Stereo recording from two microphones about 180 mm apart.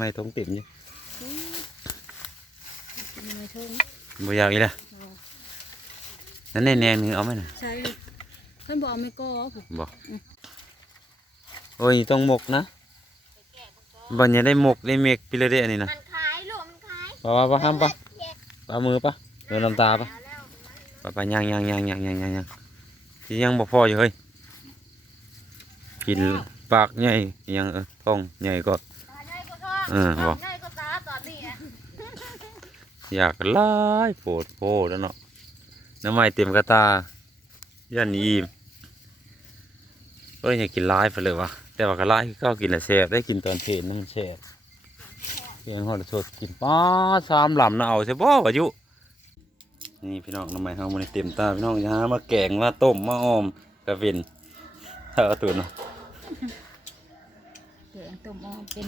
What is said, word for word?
ไม่ทงติ่มอยู่ไม่ทงบ่อยากอีกละนั่นแน่แน่นึงเอาไหมน่ะใช่ท่านบอกไม่ก็บอกโอ้ยต้องหมกนะบันยังได้หมกได้เมกไปเลยได้อันนี้นะมันคล้ายลูกมันคล้ายปะปะห้ามปะปะมือปะโดนน้ำตาปะปะปะยังยังยังยังยังยังยังที่ยังบอกพ่ออยู่เฮ้ยกินปากใหญ่ยังเออท้องใหญ่ก็เออบอกอยากไล่โผล่โผล่แล้วเนาะน้ำไม้เต็มกระตายันอิ่มเอ้ยอยากกินไล่ไปเลยวะแต่ว่าก็ไล่ก็กินแต่แซ่บได้กินตอนเพลนนั่งแช่เพียงห่อสดกินป้าสามลำน่าเอาใช่ป่ะวะยุนี่พี่น้องน้ำไม้เขามันเต็มตาพี่น้องยามาแกงมาต้มมาอมกระวินเท่าตัวเนาะแกงต้มอมเป็น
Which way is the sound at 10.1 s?
45° left (ahead or behind).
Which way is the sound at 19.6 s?
35° left (ahead or behind).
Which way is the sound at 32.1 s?
Centre (ahead or behind).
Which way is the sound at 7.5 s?
70° left (ahead or behind).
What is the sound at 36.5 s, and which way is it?
Speech, 15° left (ahead or behind).